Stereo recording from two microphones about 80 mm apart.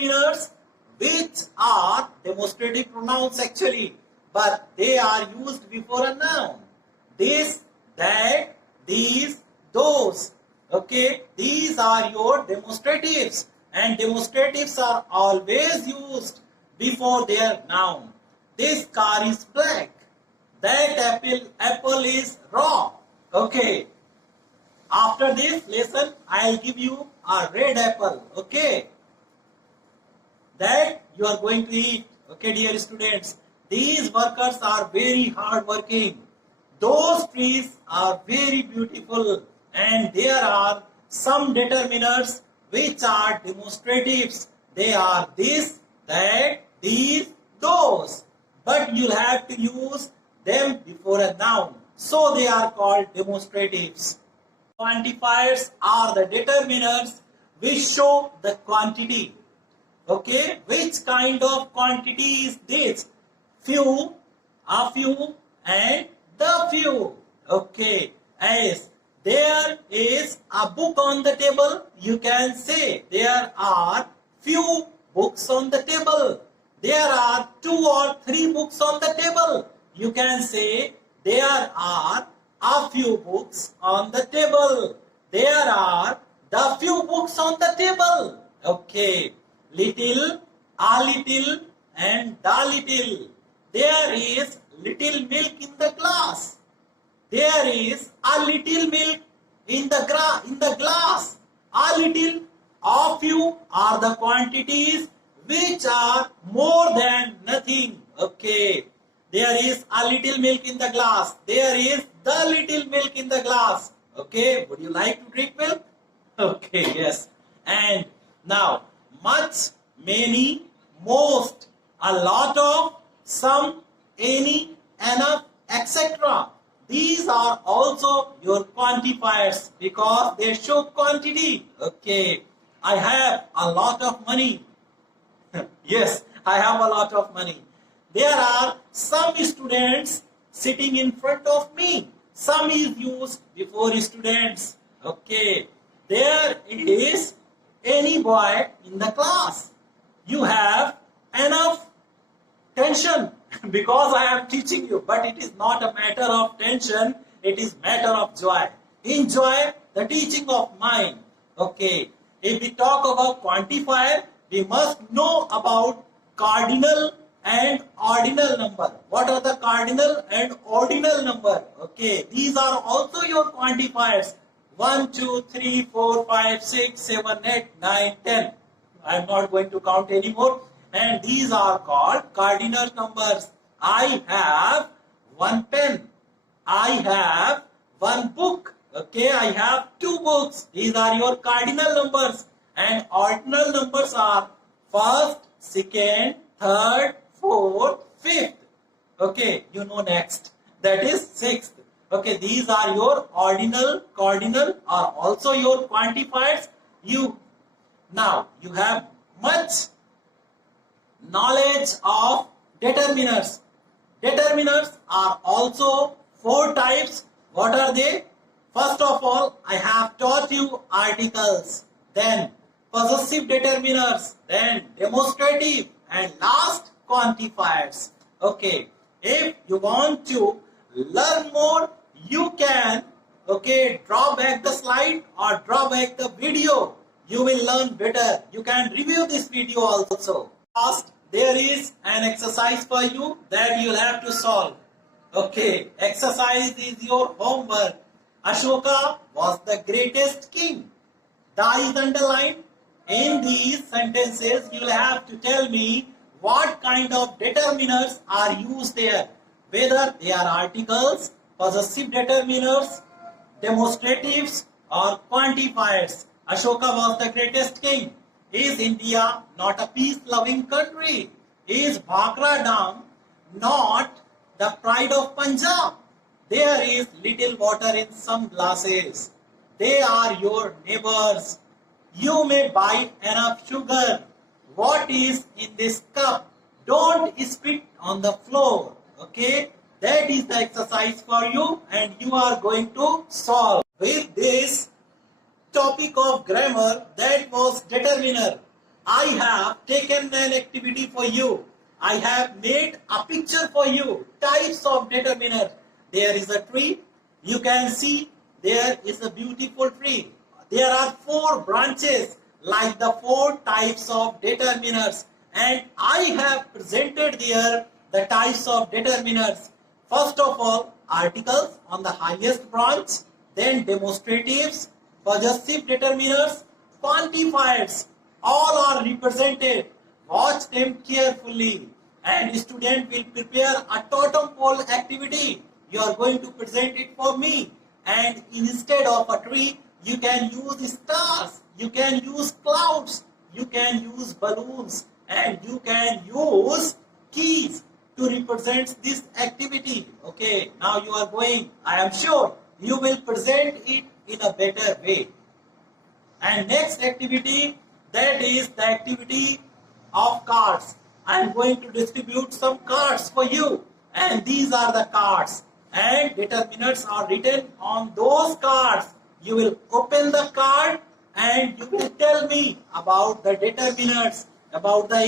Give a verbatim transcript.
pairs which are demonstrative pronouns actually, but they are used before a noun. This, that, these, those. Okay, these are your demonstratives, and demonstratives are always used before their noun. This car is black. That apple apple is raw. Okay. After this lesson, I'll give you a red apple. Okay. That you are going to eat. Okay, dear students. These workers are very hard working. Those trees are very beautiful. And there are some determiners which are demonstratives. They are this, that, these, those. But you'll have to use them before a noun. So they are called demonstratives. Quantifiers are the determiners which show the quantity. Okay, which kind of quantity is this? Few, a few, and the few. Okay, as there is a book on the table, you can say there are few books on the table. There are two or three books on the table. You can say there are a few books on the table. There are the few books on the table. Okay. Little, a little, and the little. There is little milk in the glass. There is a little milk in the gra in the glass. A little, a few are the quantities which are more than nothing. Okay. There is a little milk in the glass. There is the little milk in the glass. Okay. Would you like to drink milk? Okay. Yes. And now, much, many, most, a lot of, some, any, enough, et cetera. These are also your quantifiers because they show quantity. Okay. I have a lot of money. Yes, I have a lot of money. There are some students sitting in front of me. Some is used before students. Okay. There is any boy in the class. You have enough tension because I am teaching you. But it is not a matter of tension. It is matter of joy. Enjoy the teaching of mine. Okay. If we talk about quantifier, we must know about cardinal and ordinal number. What are the cardinal and ordinal number? Okay, these are also your quantifiers. one, two, three, four, five, six, seven, eight, nine, ten. I am not going to count anymore. And these are called cardinal numbers. I have one pen. I have one book. Okay, I have two books. These are your cardinal numbers. And ordinal numbers are first, second, third, fourth, fifth. Okay, you know next. That is sixth. Okay, these are your ordinal, cardinal are also your quantifiers. You now you have much knowledge of determiners. Determiners are also four types. What are they? First of all, I have taught you articles, then possessive determiners, then demonstrative, and last quantifiers. Okay, if you want to learn more, you can okay draw back the slide or draw back the video. You will learn better. You can review this video also. First, there is an exercise for you that you will have to solve. Okay, exercise is your homework. Ashoka was the greatest king. That is underlined. In these sentences, you will have to tell me what kind of determiners are used there. Whether they are articles, possessive determiners, demonstratives, or quantifiers. Ashoka was the greatest king. Is India not a peace-loving country? Is Bhakra Dam not the pride of Punjab? There is little water in some glasses. They are your neighbors. You may buy enough sugar. What is in this cup? Don't spit on the floor. Okay, that is the exercise for you and you are going to solve. With this topic of grammar, that was determiner. I have taken an activity for you. I have made a picture for you. Types of determiner. There is a tree. You can see there is a beautiful tree. There are four branches like the four types of determiners. And I have presented there the types of determiners. First of all, articles on the highest branch. Then demonstratives, possessive determiners, quantifiers. All are represented. Watch them carefully. And student will prepare a totem pole activity. You are going to present it for me. And instead of a tree, you can use stars. You can use clouds. You can use balloons. And you can use keys to represent this activity. Okay, now you are going. I am sure you will present it in a better way. And next activity, that is the activity of cards. I am going to distribute some cards for you. And these are the cards. And determiners are written on those cards. You will open the card and you will tell me about the determiners, about the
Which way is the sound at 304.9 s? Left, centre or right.
Right.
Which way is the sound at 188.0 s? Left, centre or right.
Right.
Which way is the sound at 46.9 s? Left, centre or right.
Right.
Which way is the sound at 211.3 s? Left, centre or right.
Right.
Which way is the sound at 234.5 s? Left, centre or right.
Right.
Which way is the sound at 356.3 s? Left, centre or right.
Right.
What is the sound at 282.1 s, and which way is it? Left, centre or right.
Speech, right.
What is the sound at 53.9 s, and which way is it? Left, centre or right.
Speech, right.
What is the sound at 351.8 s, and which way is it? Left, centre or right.
A man's voice, right.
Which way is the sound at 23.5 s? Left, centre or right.
Right.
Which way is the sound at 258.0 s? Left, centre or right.
Right.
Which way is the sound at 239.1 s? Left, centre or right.
Right.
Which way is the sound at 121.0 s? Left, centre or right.
Right.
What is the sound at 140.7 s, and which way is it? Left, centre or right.
A man's voice, right.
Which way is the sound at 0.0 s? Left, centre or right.
Right.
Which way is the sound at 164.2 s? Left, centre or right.
Right.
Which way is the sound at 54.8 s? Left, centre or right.
Right.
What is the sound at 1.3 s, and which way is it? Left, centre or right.
A man's voice, right.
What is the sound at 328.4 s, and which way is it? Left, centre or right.
A man's voice, right.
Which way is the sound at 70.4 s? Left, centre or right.
Right.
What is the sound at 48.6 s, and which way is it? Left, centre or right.
A man's voice, right.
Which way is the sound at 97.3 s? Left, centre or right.
Right.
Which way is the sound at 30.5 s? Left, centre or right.
Right.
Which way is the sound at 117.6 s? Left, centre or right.
Right.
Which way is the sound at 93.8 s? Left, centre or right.
Right.